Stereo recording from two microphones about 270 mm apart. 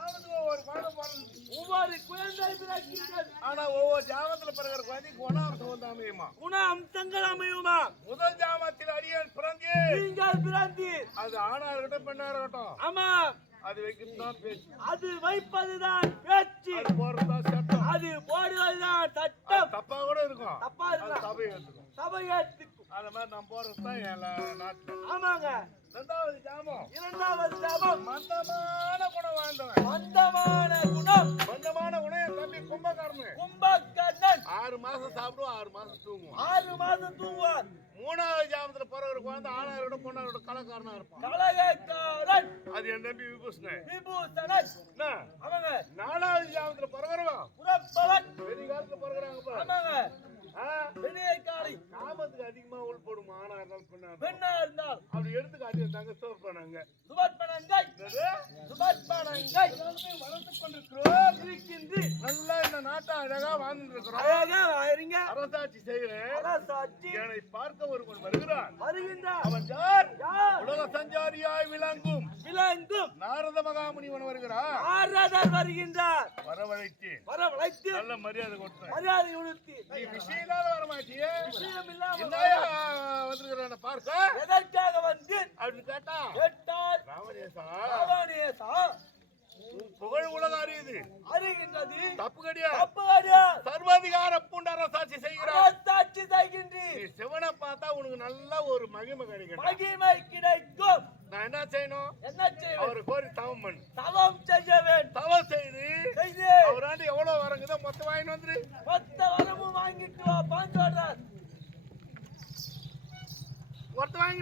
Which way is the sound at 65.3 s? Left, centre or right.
Centre.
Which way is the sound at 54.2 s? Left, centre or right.
Centre.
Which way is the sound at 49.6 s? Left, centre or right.
Centre.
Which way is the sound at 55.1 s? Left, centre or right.
Centre.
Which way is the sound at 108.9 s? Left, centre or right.
Centre.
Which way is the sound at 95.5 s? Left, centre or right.
Centre.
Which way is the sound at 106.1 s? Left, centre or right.
Centre.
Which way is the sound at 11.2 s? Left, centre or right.
Centre.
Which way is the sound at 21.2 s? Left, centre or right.
Centre.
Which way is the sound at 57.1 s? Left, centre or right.
Centre.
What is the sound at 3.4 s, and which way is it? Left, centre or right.
A man's voice, centre.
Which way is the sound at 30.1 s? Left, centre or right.
Centre.